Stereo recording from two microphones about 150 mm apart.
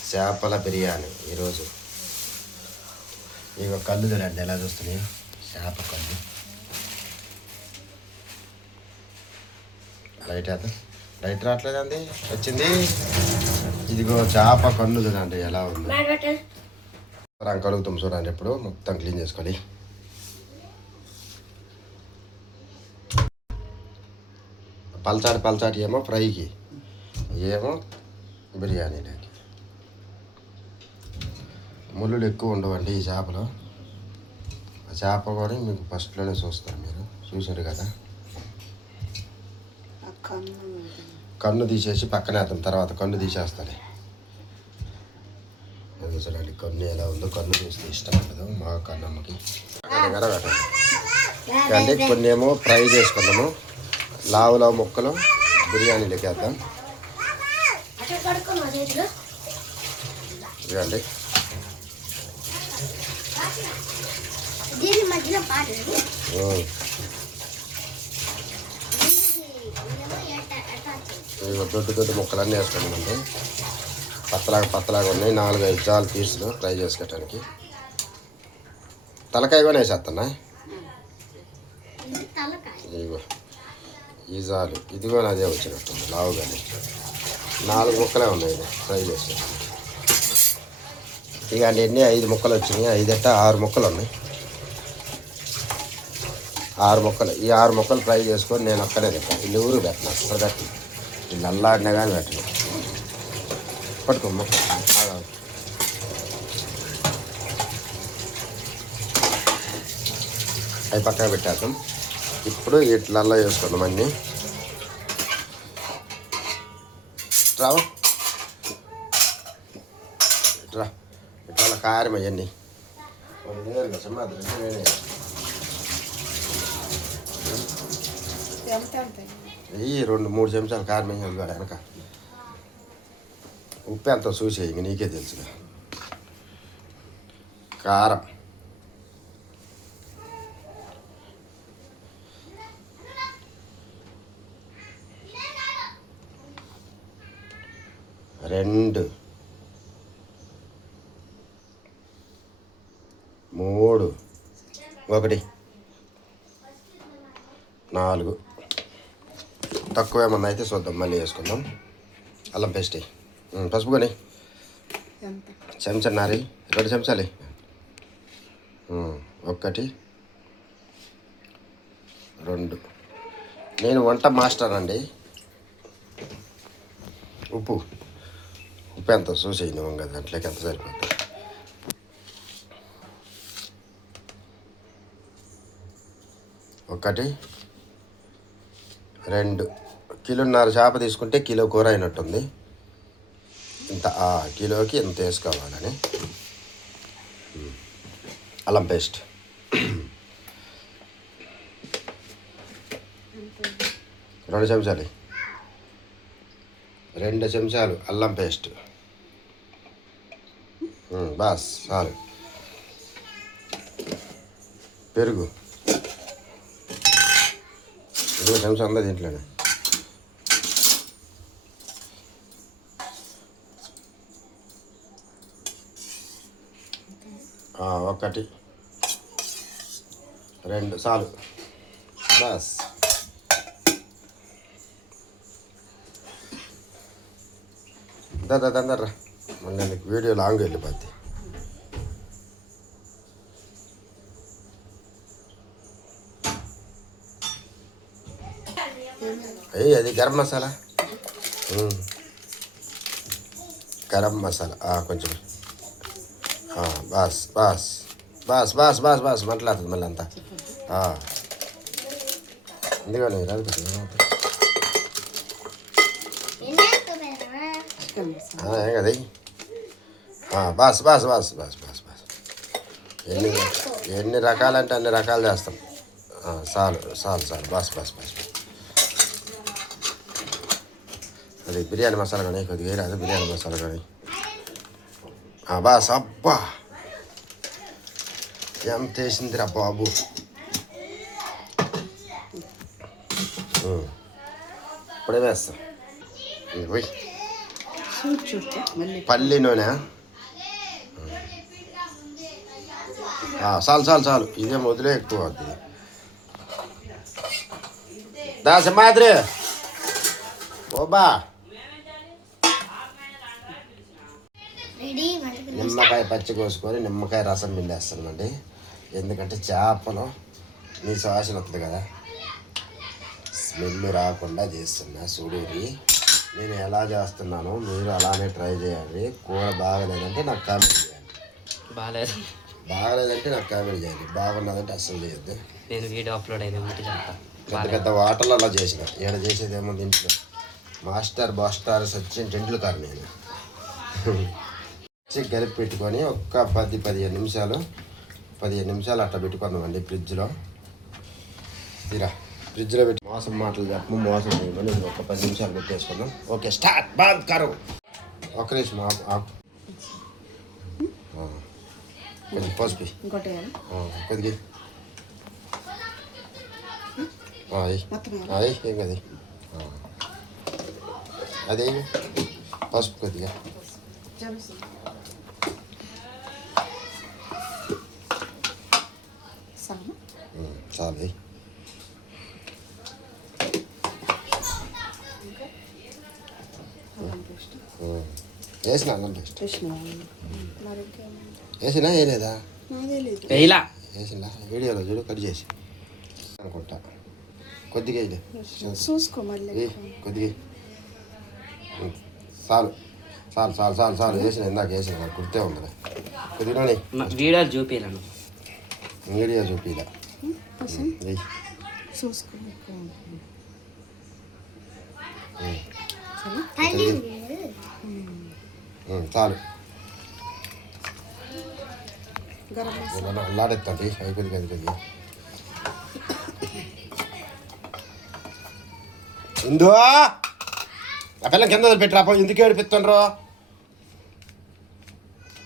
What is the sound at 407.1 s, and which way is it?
Speech, centre (ahead or behind).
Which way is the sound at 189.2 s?
5° left (ahead or behind).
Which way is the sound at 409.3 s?
65° right (ahead or behind).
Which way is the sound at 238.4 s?
5° left (ahead or behind).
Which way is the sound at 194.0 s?
5° left (ahead or behind).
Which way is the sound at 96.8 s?
Centre (ahead or behind).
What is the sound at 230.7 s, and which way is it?
Speech, 10° left (ahead or behind).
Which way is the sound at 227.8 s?
5° left (ahead or behind).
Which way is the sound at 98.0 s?
15° left (ahead or behind).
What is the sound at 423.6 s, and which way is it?
Speech, 70° right (ahead or behind).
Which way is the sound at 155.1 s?
Centre (ahead or behind).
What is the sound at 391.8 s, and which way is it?
A man's voice, 65° right (ahead or behind).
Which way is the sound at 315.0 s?
55° right (ahead or behind).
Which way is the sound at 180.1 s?
Centre (ahead or behind).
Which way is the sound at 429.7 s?
55° right (ahead or behind).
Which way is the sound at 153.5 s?
5° left (ahead or behind).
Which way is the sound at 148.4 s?
5° left (ahead or behind).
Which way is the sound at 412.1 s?
65° left (ahead or behind).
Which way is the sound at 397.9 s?
65° right (ahead or behind).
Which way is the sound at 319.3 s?
45° right (ahead or behind).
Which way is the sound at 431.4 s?
55° right (ahead or behind).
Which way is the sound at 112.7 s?
5° left (ahead or behind).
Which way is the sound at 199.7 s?
Centre (ahead or behind).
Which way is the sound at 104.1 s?
15° left (ahead or behind).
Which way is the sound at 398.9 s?
45° left (ahead or behind).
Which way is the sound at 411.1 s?
65° right (ahead or behind).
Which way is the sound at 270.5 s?
Centre (ahead or behind).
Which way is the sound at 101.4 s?
15° left (ahead or behind).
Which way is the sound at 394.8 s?
50° right (ahead or behind).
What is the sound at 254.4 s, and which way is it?
Speech, centre (ahead or behind).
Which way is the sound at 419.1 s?
60° right (ahead or behind).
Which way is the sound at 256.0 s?
Centre (ahead or behind).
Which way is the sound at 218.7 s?
5° left (ahead or behind).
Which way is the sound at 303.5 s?
Centre (ahead or behind).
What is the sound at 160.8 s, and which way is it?
Speech, 5° right (ahead or behind).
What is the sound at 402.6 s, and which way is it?
A man's voice, 65° right (ahead or behind).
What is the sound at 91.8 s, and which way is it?
Speech, 5° left (ahead or behind).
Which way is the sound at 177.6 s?
20° right (ahead or behind).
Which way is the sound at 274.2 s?
Centre (ahead or behind).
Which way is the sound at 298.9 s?
5° left (ahead or behind).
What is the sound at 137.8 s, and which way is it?
Speech, 5° left (ahead or behind).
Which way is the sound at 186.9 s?
10° left (ahead or behind).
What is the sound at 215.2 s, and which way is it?
Speech, 10° right (ahead or behind).